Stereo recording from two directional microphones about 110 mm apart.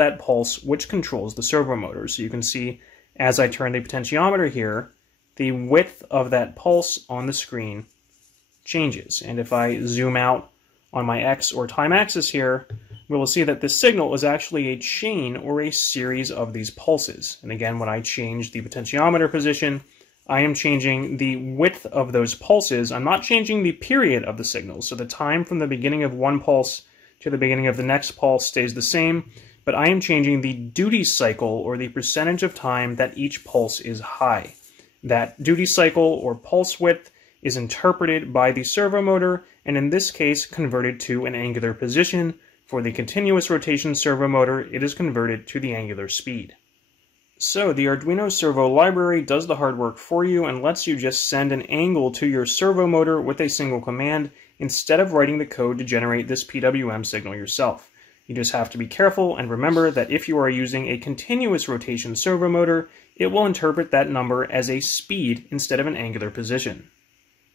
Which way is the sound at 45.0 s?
20° left (ahead or behind).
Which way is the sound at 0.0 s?
20° left (ahead or behind).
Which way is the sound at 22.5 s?
20° left (ahead or behind).